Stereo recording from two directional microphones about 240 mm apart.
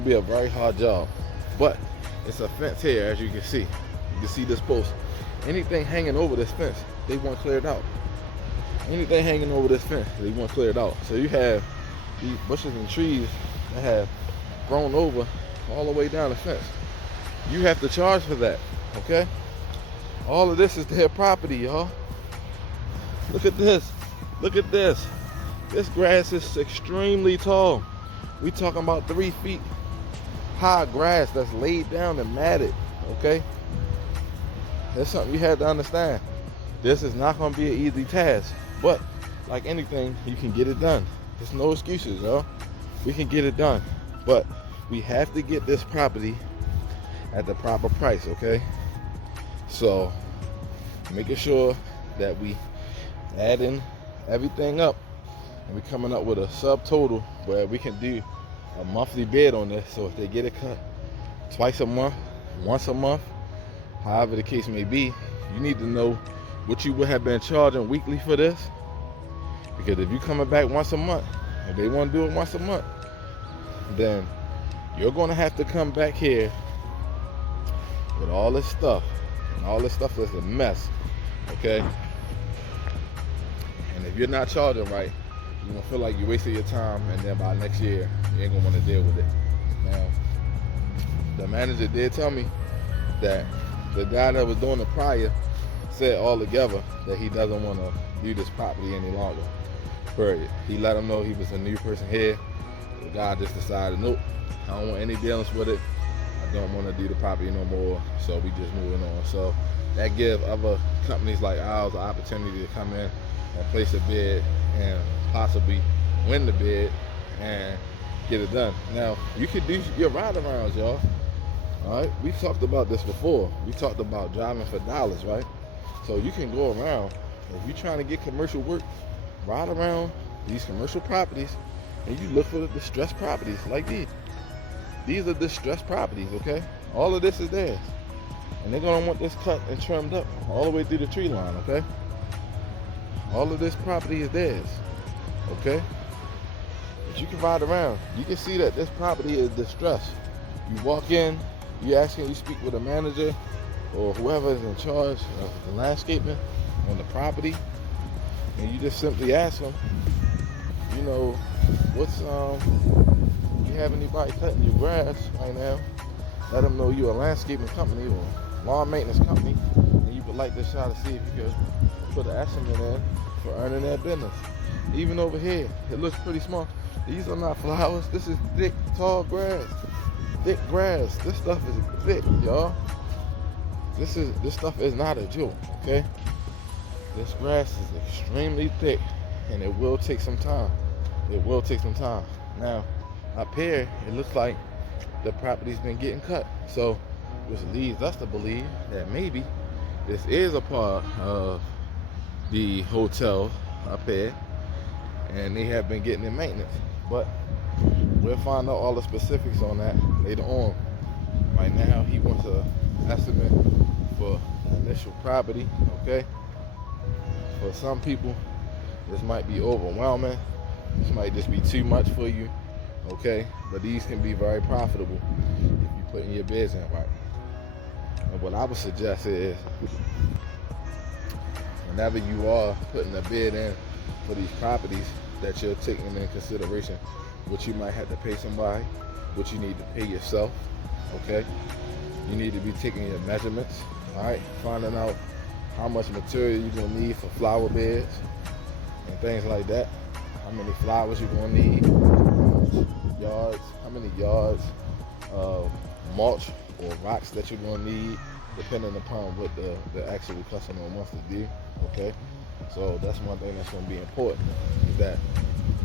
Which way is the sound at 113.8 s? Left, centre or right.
Centre.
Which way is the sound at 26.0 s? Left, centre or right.
Centre.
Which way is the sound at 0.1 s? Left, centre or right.
Right.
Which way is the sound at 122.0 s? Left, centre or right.
Centre.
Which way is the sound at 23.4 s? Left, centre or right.
Centre.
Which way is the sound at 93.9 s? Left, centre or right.
Centre.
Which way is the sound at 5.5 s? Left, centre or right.
Centre.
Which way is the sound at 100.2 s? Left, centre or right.
Centre.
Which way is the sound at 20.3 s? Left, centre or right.
Right.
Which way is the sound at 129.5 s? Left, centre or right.
Centre.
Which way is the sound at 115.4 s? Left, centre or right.
Centre.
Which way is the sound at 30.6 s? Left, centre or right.
Centre.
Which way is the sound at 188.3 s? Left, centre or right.
Centre.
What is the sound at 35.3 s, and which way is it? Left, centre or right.
Speech, centre.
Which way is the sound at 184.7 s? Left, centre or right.
Centre.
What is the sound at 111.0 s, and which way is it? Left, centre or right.
Speech, centre.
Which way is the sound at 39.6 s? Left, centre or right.
Centre.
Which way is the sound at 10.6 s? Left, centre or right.
Centre.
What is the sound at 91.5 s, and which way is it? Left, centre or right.
Speech, centre.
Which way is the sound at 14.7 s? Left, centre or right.
Centre.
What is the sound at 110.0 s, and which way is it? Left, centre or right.
Speech, centre.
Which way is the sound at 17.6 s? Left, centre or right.
Centre.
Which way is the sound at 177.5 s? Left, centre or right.
Centre.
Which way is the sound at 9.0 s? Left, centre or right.
Right.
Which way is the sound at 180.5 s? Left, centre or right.
Centre.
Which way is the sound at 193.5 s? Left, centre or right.
Centre.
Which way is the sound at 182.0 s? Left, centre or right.
Centre.